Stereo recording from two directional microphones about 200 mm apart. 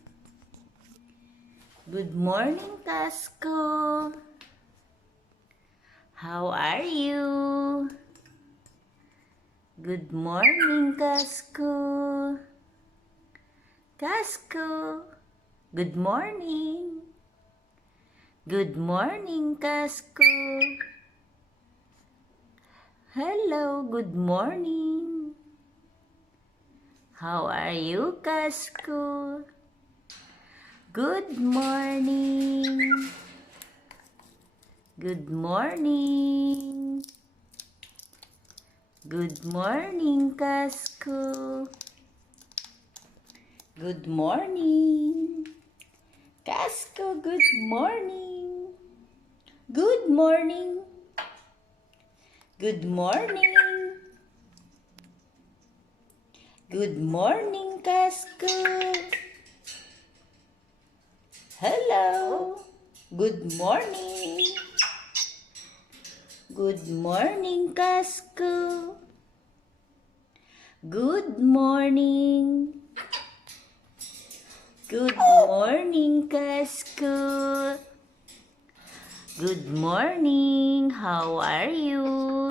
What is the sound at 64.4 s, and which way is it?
Speech, 10° right (ahead or behind).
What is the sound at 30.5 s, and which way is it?
Speech, 10° right (ahead or behind).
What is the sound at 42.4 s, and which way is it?
Typing, 5° left (ahead or behind).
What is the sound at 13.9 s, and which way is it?
Speech, 10° right (ahead or behind).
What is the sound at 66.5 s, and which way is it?
Speech, 15° left (ahead or behind).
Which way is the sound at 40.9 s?
5° right (ahead or behind).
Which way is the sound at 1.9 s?
15° right (ahead or behind).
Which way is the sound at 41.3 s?
5° right (ahead or behind).